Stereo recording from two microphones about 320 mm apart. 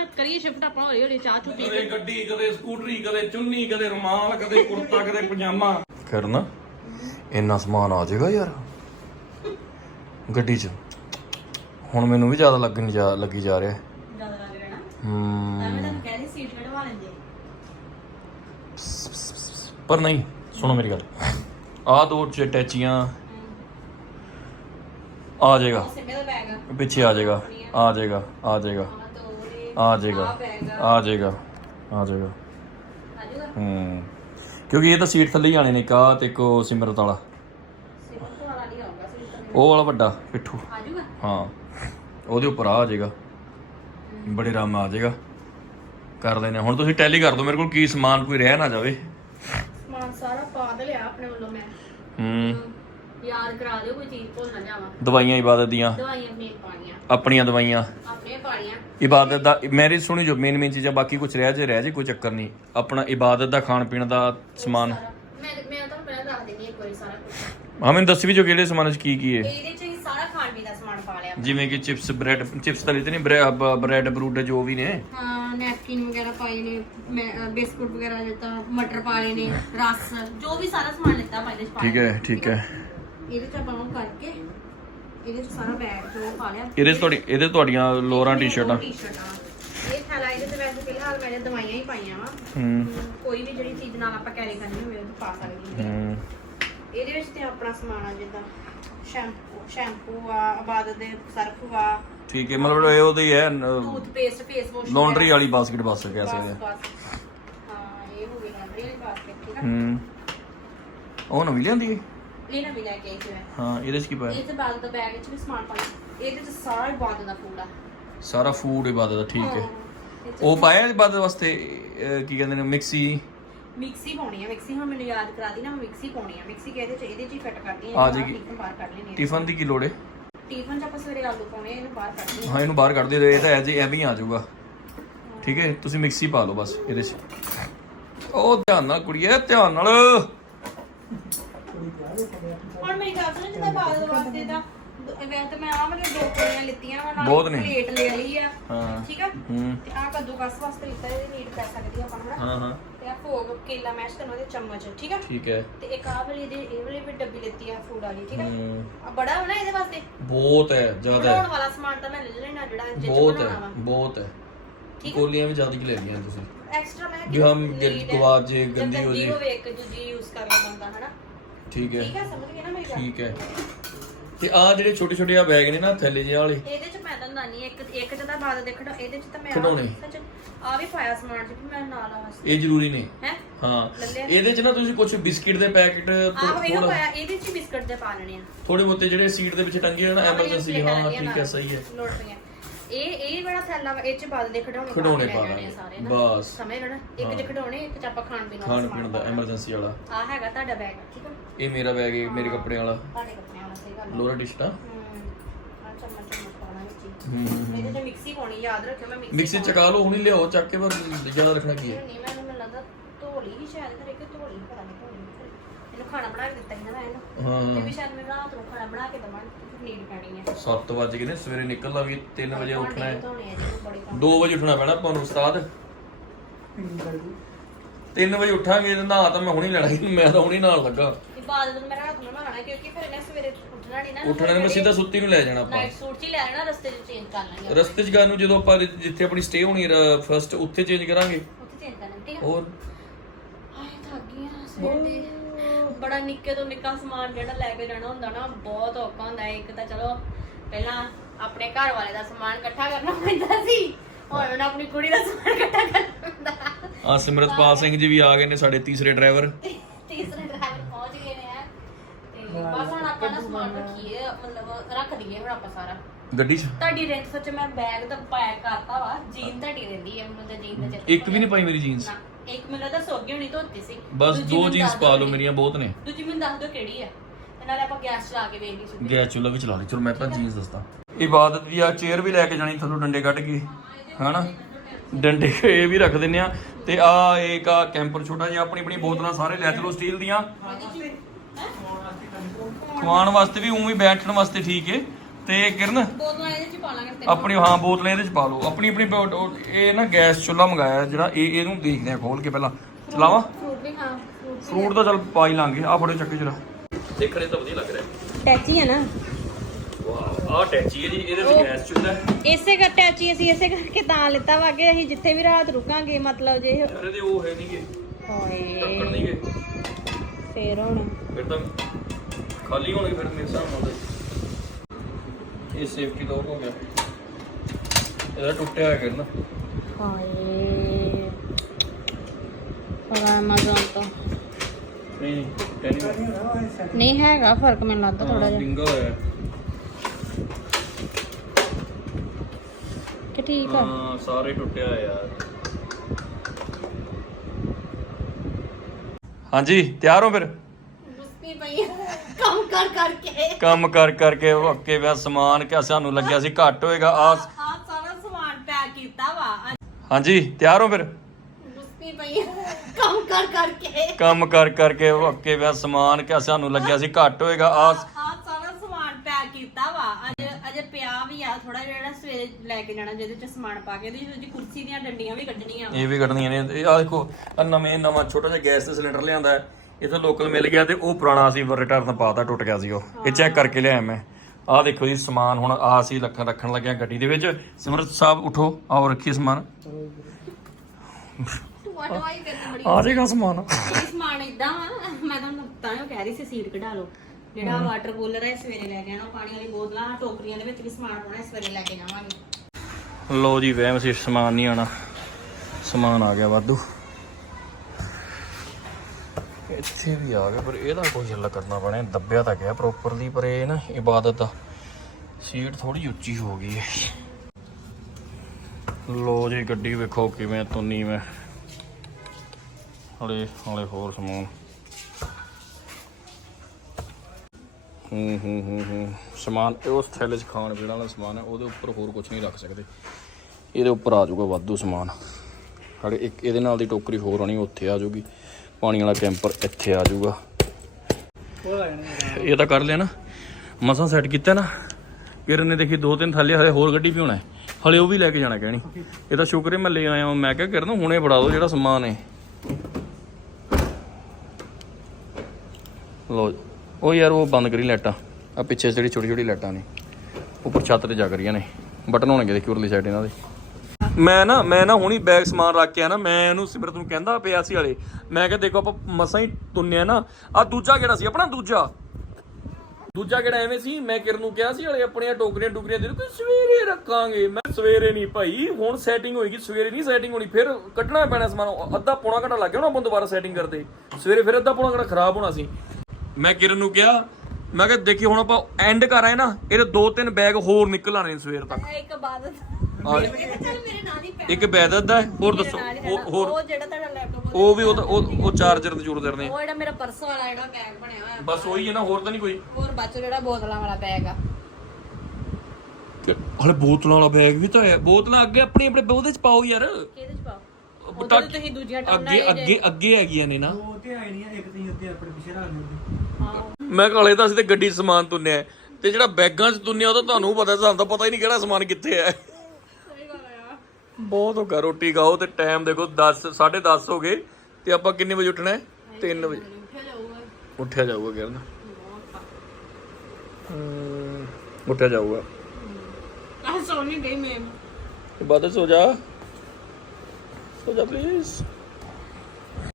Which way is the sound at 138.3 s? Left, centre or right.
Centre.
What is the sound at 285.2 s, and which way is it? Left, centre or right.
A man's voice, centre.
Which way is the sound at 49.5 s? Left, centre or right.
Centre.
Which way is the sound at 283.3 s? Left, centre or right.
Centre.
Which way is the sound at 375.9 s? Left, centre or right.
Centre.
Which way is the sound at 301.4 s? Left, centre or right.
Centre.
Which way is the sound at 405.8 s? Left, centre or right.
Centre.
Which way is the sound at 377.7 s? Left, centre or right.
Centre.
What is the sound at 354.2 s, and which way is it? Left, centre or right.
A man's voice, centre.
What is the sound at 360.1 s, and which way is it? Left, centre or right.
A man's voice, centre.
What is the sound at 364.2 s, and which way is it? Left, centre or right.
A man's voice, centre.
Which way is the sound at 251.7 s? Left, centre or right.
Centre.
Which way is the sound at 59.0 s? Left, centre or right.
Centre.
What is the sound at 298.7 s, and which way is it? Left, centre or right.
Music, centre.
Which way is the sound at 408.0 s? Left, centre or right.
Centre.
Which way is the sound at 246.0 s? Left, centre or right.
Centre.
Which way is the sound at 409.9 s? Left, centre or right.
Centre.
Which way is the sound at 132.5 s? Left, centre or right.
Centre.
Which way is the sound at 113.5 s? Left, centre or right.
Centre.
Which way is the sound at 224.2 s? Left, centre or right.
Left.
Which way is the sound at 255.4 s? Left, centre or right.
Centre.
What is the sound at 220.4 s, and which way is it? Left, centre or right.
Speech, centre.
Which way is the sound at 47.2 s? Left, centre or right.
Centre.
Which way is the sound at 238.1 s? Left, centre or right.
Left.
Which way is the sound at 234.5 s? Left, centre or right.
Left.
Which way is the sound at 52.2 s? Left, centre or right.
Centre.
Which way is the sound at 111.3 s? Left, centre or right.
Centre.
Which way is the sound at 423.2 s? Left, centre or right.
Centre.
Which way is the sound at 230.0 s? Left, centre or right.
Left.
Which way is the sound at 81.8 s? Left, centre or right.
Centre.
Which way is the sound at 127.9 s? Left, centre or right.
Centre.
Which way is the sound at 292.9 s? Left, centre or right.
Centre.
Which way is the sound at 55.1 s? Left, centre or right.
Centre.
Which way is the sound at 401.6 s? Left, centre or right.
Centre.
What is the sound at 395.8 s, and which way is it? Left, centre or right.
A man's voice, centre.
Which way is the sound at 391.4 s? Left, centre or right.
Centre.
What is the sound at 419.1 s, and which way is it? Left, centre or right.
Speech, centre.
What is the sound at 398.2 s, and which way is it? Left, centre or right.
A woman's voice, left.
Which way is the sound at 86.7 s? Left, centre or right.
Centre.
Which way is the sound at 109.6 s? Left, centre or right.
Centre.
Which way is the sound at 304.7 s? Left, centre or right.
Centre.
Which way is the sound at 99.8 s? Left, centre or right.
Centre.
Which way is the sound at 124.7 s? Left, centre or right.
Centre.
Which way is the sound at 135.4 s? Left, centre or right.
Centre.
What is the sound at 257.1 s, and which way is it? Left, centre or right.
Speech, centre.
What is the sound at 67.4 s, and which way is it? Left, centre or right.
A man's voice, centre.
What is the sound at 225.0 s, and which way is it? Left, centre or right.
Speech, centre.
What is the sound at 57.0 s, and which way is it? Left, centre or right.
A man's voice, centre.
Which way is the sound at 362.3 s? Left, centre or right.
Centre.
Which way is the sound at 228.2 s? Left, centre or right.
Centre.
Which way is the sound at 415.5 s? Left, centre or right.
Centre.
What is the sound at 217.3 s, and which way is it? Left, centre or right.
A man's voice, left.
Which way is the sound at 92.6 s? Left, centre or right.
Centre.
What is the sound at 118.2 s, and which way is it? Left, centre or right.
Speech, centre.